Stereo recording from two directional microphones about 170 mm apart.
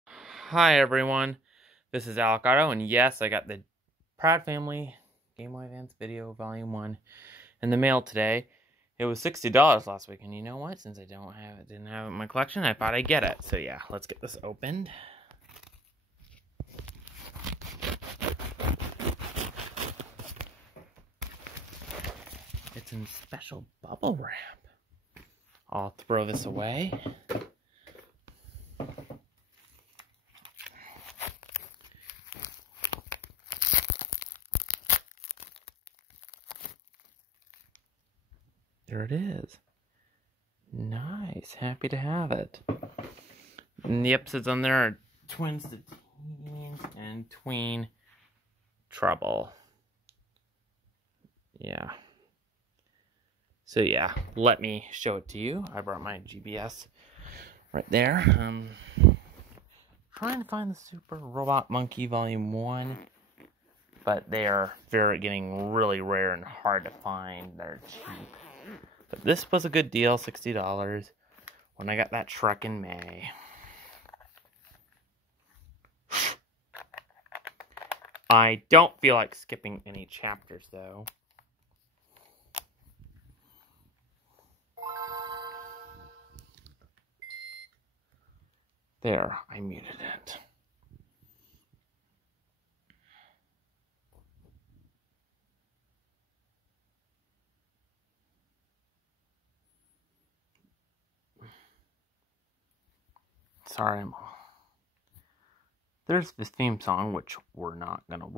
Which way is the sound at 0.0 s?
Centre (ahead or behind).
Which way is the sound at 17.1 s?
10° right (ahead or behind).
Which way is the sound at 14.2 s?
30° right (ahead or behind).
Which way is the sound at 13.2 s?
10° right (ahead or behind).